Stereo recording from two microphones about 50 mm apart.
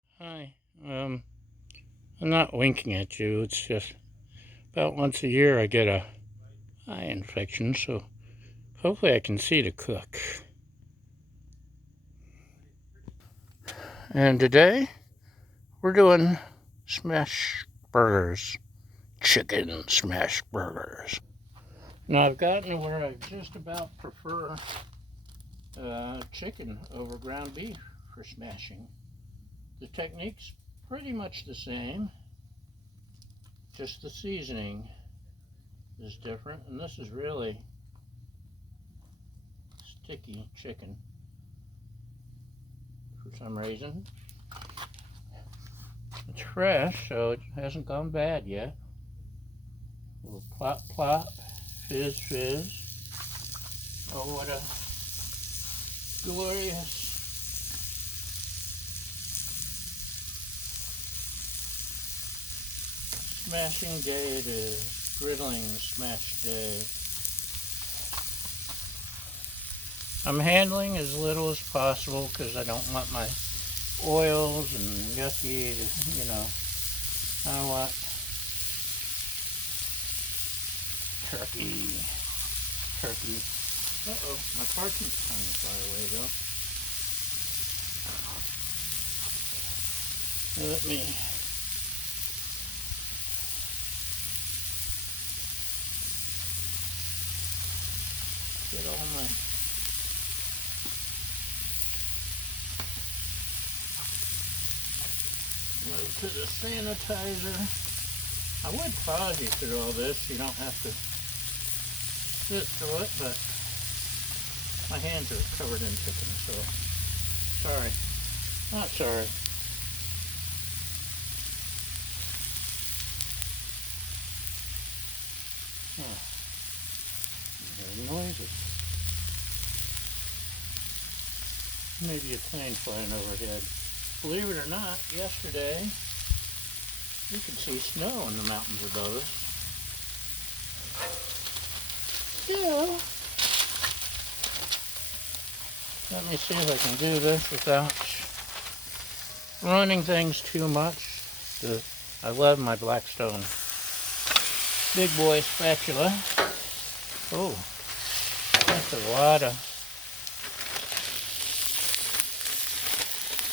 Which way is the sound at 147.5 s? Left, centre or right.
Right.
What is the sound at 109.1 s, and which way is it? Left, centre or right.
Speech, right.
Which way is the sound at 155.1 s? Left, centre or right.
Centre.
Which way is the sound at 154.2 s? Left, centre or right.
Centre.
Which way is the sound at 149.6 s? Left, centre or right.
Centre.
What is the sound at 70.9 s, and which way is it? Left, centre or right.
Speech, right.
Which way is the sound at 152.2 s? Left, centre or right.
Right.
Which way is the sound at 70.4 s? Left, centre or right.
Right.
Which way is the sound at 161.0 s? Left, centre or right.
Centre.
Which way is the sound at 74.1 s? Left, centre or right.
Right.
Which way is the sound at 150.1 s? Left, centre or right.
Right.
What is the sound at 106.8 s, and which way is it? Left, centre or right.
Speech, right.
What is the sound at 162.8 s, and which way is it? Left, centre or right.
Frying, centre.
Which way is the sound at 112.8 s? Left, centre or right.
Right.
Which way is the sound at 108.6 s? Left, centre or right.
Right.